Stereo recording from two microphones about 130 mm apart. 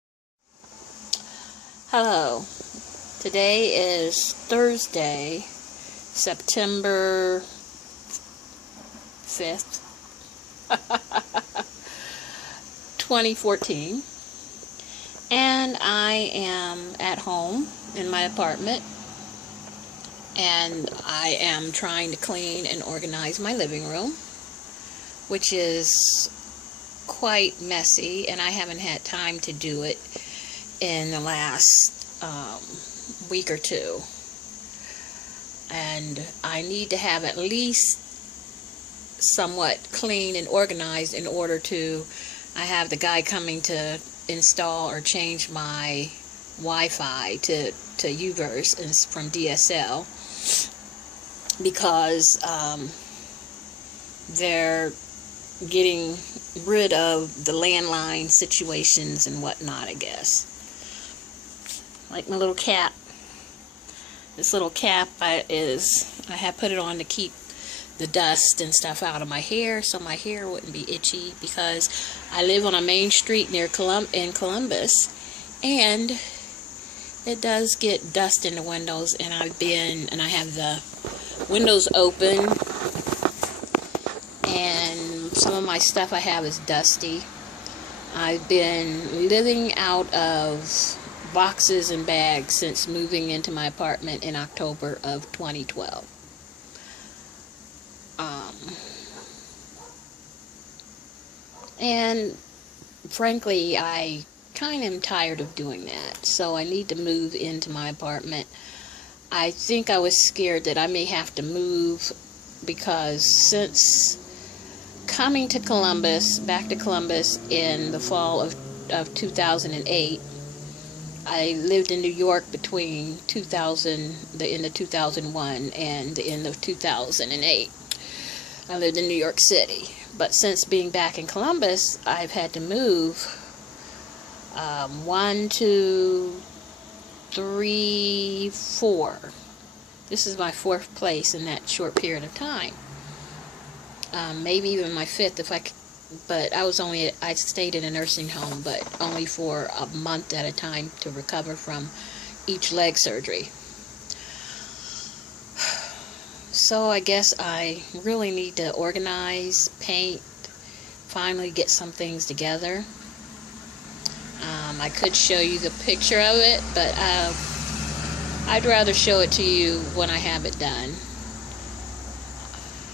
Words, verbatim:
Hello. Today is Thursday, September fifth, twenty fourteen, and I am at home in my apartment, and I am trying to clean and organize my living room, which is quite messy, and I haven't had time to do it in the last um, week or two, and I need to have at least somewhat clean and organized in order to, I have the guy coming to install or change my Wi-Fi to, to U-verse from D S L, because um, they're getting rid of the landline situations and whatnot, I guess. Like my little cap. This little cap I, is, I have put it on to keep the dust and stuff out of my hair, so my hair wouldn't be itchy, because I live on a main street near Colum in Columbus, and it does get dust in the windows, and I've been, and I have the windows open, and some of my stuff I have is dusty. I've been living out of boxes and bags since moving into my apartment in October of twenty twelve. Um, and frankly, I kind of am tired of doing that, so I need to move into my apartment. I think I was scared that I may have to move, because since coming to Columbus, back to Columbus in the fall of, of two thousand eight, I lived in New York between two thousand, the end of two thousand one and the end of two thousand eight. I lived in New York City, but since being back in Columbus, I've had to move um, one, two, three, four. This is my fourth place in that short period of time. Um, maybe even my fifth, if I could, but I was only, I stayed in a nursing home, but only for a month at a time to recover from each leg surgery. So I guess I really need to organize, paint, finally get some things together. Um, I could show you the picture of it, but uh, I'd rather show it to you when I have it done.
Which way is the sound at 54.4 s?
5° left (ahead or behind).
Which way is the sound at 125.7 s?
70° left (ahead or behind).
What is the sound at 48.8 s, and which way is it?
Speech, 40° left (ahead or behind).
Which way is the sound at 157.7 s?
Centre (ahead or behind).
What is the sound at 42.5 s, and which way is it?
Speech, 55° left (ahead or behind).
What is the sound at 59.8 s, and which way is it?
Speech, 55° left (ahead or behind).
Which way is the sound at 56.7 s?
55° left (ahead or behind).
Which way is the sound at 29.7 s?
50° left (ahead or behind).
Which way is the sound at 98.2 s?
10° left (ahead or behind).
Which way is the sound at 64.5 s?
50° left (ahead or behind).